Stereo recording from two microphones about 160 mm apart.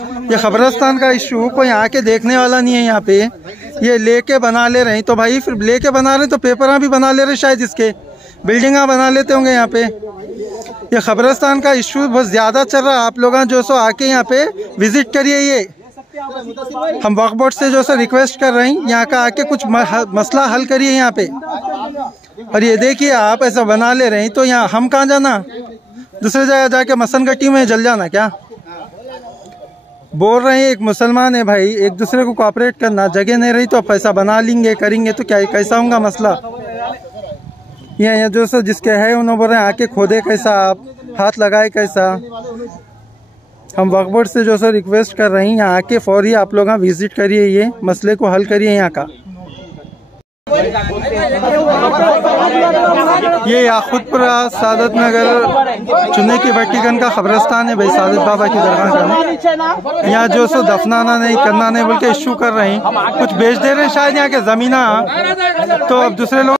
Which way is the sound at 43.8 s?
10° left (ahead or behind).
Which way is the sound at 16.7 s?
5° right (ahead or behind).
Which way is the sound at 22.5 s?
Centre (ahead or behind).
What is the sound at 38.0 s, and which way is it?
Speech, 10° left (ahead or behind).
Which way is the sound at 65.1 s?
90° left.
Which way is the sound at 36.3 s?
75° left (ahead or behind).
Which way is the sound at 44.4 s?
10° left (ahead or behind).